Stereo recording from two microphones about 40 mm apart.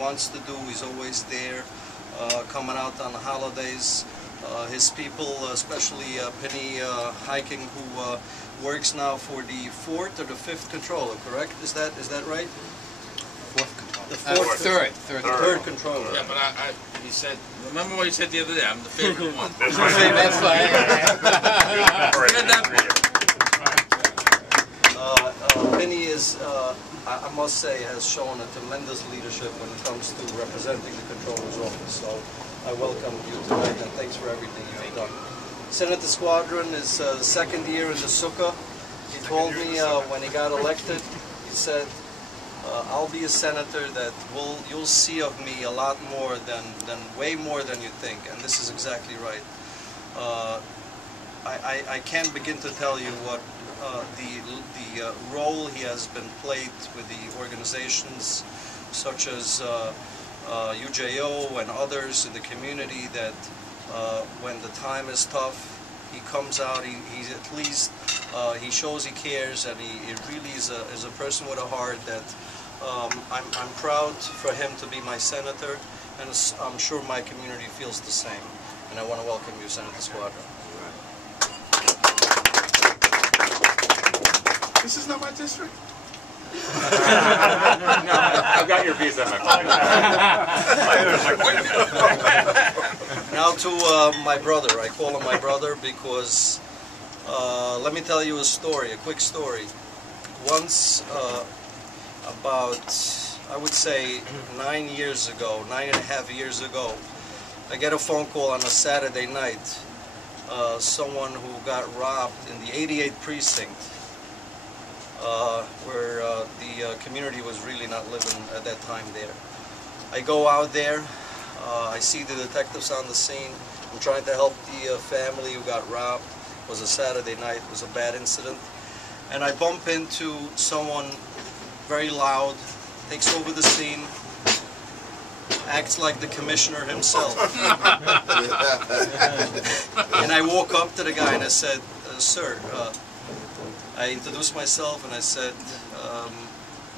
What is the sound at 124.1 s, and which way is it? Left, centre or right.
Speech, centre.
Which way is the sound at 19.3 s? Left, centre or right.
Centre.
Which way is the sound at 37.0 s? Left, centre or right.
Left.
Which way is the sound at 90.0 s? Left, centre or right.
Right.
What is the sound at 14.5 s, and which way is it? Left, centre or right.
Speech, centre.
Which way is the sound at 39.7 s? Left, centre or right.
Left.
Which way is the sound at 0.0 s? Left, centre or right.
Centre.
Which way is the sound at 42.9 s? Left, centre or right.
Left.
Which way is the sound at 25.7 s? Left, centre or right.
Left.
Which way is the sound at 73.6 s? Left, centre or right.
Centre.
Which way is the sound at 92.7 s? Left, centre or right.
Right.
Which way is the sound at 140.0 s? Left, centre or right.
Right.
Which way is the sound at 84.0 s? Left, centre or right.
Right.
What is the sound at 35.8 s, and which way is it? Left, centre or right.
Speech, left.